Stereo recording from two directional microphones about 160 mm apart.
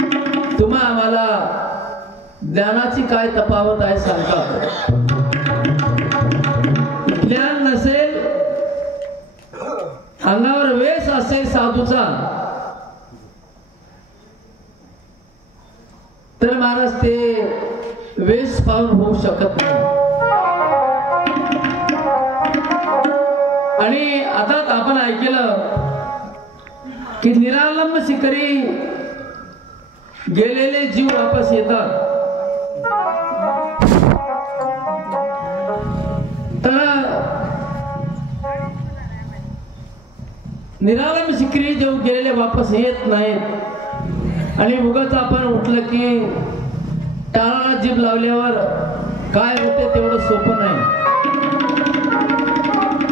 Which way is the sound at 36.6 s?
45° right (ahead or behind).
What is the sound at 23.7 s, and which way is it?
A man's voice, 45° right (ahead or behind).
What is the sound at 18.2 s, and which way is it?
A man's voice, 45° right (ahead or behind).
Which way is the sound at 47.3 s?
45° right (ahead or behind).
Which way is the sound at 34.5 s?
25° left (ahead or behind).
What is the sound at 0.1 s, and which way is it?
Tabla, 45° right (ahead or behind).